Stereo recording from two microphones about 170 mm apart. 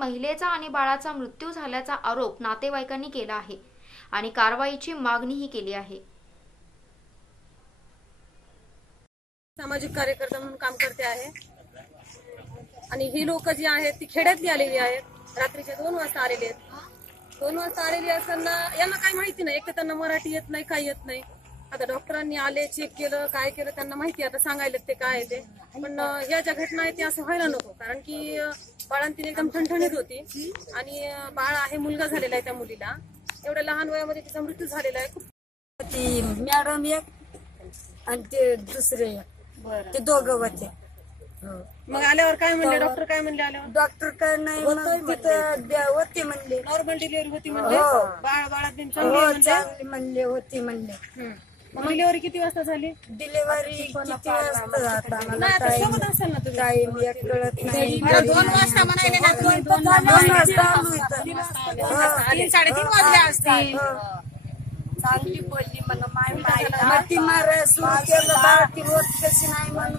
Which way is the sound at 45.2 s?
5° left (ahead or behind).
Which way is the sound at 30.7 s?
Centre (ahead or behind).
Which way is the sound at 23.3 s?
10° right (ahead or behind).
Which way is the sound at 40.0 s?
Centre (ahead or behind).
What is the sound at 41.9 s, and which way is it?
A man's voice, 65° left (ahead or behind).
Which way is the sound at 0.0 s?
5° left (ahead or behind).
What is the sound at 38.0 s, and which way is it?
A woman's voice, centre (ahead or behind).